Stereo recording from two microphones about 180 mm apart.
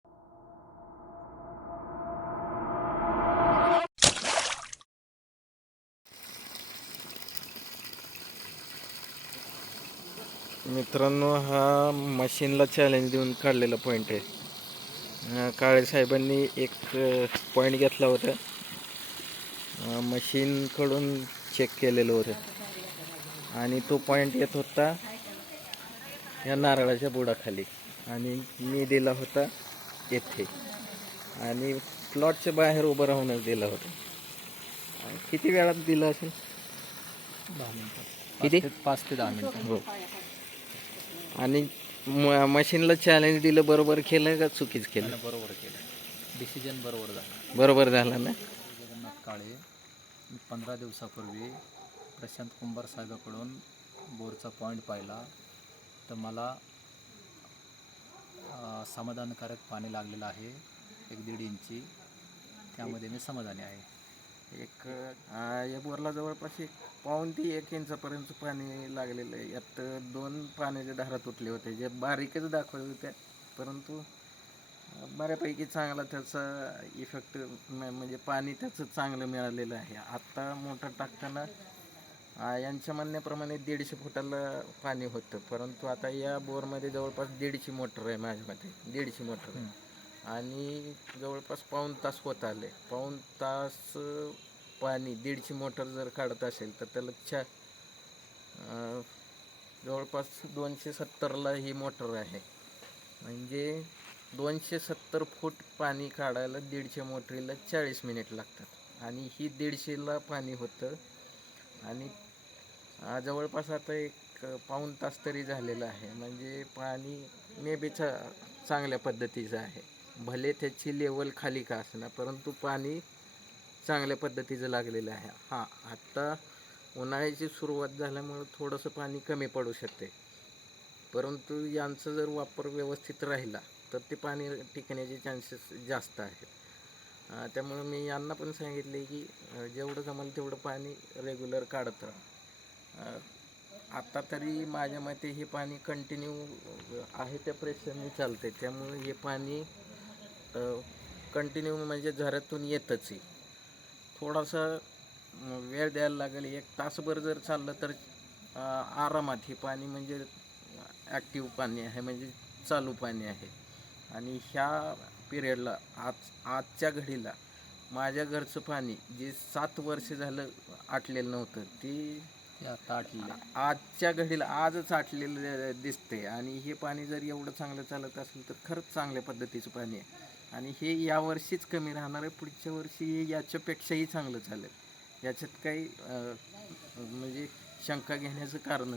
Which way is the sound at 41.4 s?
10° right (ahead or behind).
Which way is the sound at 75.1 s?
Centre (ahead or behind).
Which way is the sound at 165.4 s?
Centre (ahead or behind).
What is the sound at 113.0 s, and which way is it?
Speech, centre (ahead or behind).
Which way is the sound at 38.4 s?
5° right (ahead or behind).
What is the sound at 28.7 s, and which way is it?
Speech, 15° left (ahead or behind).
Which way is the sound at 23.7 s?
10° left (ahead or behind).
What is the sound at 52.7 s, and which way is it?
Speech, 15° left (ahead or behind).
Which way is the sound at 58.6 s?
15° left (ahead or behind).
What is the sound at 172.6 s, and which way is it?
Speech, 20° left (ahead or behind).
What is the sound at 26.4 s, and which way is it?
Speech, 5° left (ahead or behind).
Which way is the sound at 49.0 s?
20° left (ahead or behind).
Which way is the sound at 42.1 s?
5° left (ahead or behind).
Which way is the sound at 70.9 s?
5° right (ahead or behind).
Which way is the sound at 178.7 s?
5° right (ahead or behind).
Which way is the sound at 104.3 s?
5° right (ahead or behind).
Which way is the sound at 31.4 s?
15° left (ahead or behind).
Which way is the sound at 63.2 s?
10° left (ahead or behind).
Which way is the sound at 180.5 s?
5° right (ahead or behind).